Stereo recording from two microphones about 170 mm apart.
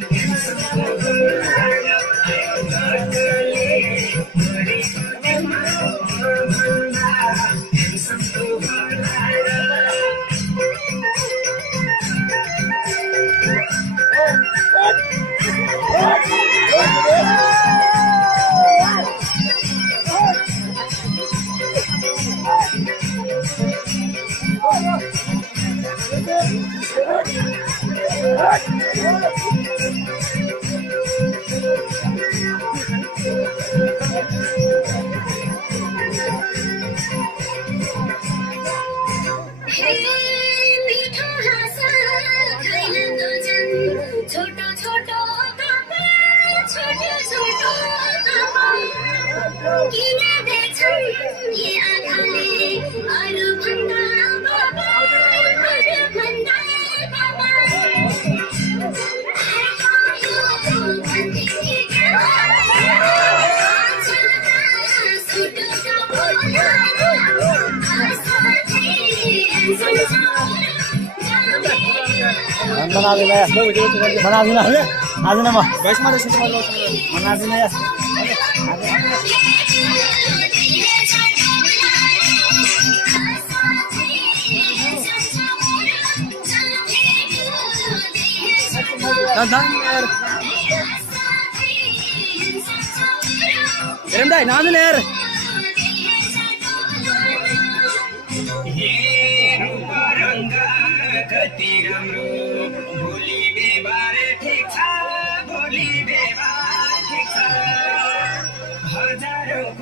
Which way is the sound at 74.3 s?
25° right (ahead or behind).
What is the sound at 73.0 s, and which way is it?
Music, 10° right (ahead or behind).